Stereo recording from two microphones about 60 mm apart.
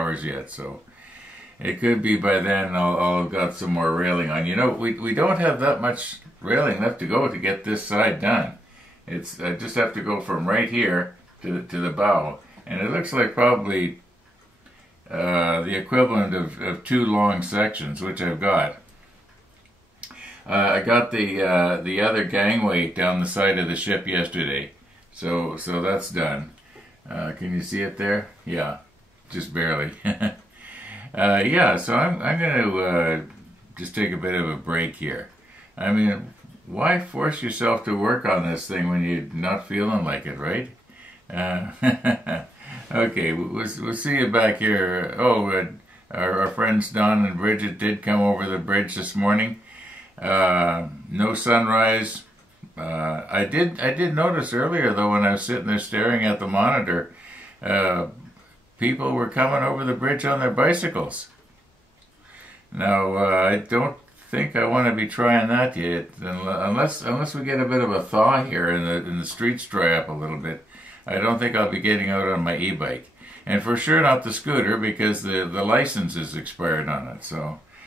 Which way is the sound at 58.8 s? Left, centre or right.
Right.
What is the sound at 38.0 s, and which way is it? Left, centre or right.
Speech, centre.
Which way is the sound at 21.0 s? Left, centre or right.
Centre.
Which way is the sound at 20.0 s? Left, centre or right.
Centre.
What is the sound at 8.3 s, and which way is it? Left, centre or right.
Speech, centre.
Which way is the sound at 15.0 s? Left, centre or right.
Centre.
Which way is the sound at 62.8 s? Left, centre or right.
Right.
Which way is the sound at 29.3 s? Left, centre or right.
Right.